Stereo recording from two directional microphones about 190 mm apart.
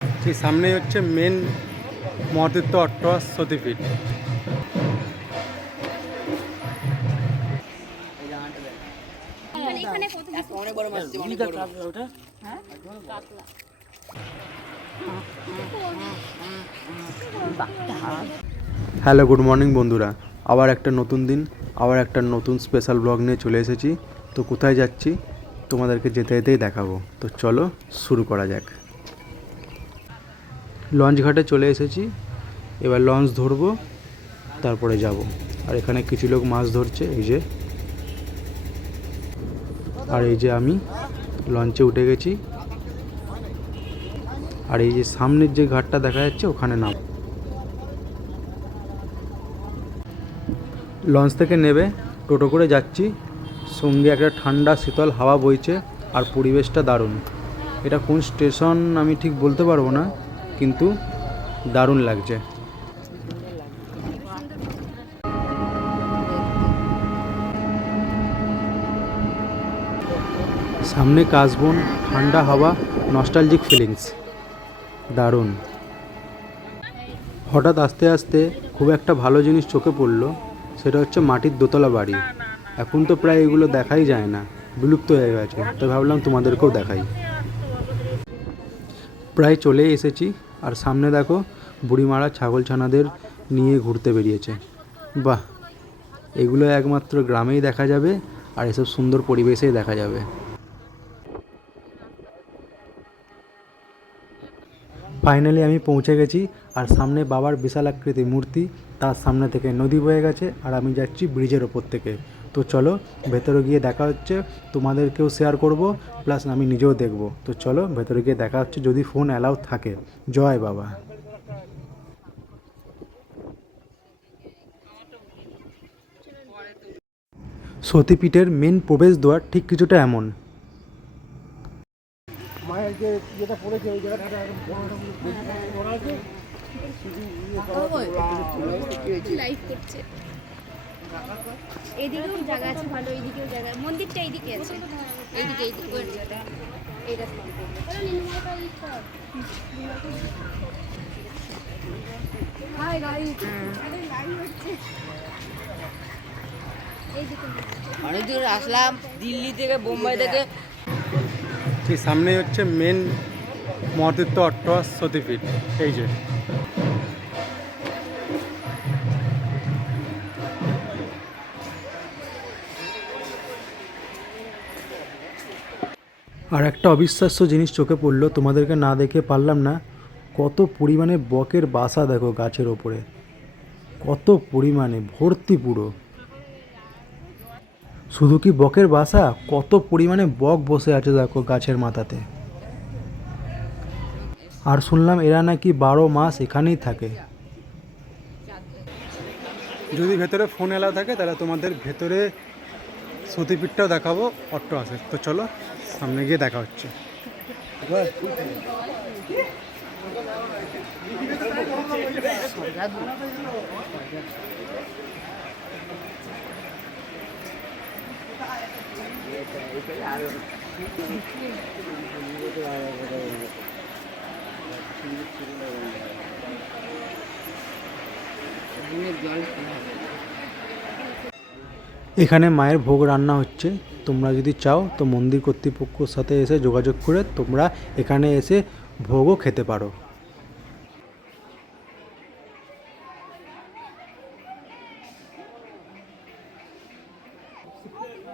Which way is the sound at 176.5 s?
5° left (ahead or behind).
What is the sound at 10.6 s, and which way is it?
Speech, 40° right (ahead or behind).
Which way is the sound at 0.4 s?
10° right (ahead or behind).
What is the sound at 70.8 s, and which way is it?
Speech, centre (ahead or behind).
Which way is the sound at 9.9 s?
50° right (ahead or behind).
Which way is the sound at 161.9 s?
10° right (ahead or behind).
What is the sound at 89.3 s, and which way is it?
Speech, 5° left (ahead or behind).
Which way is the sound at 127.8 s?
5° left (ahead or behind).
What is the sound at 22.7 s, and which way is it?
Speech, 5° left (ahead or behind).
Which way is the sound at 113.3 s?
5° left (ahead or behind).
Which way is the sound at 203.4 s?
15° right (ahead or behind).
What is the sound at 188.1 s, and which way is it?
Speech, 10° left (ahead or behind).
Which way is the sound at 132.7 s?
20° left (ahead or behind).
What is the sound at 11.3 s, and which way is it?
Speech, 25° right (ahead or behind).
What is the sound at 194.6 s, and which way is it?
Speech, 10° left (ahead or behind).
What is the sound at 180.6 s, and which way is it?
Speech, 10° left (ahead or behind).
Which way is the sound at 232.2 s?
Centre (ahead or behind).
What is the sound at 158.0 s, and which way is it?
Speech, 40° right (ahead or behind).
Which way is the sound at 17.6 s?
10° left (ahead or behind).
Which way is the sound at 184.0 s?
10° left (ahead or behind).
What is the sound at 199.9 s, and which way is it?
Speech, 15° right (ahead or behind).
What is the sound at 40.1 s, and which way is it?
Speech, 10° left (ahead or behind).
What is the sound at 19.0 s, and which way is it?
A man's voice, 5° left (ahead or behind).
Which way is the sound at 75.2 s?
5° left (ahead or behind).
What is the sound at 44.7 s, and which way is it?
Speech, 10° left (ahead or behind).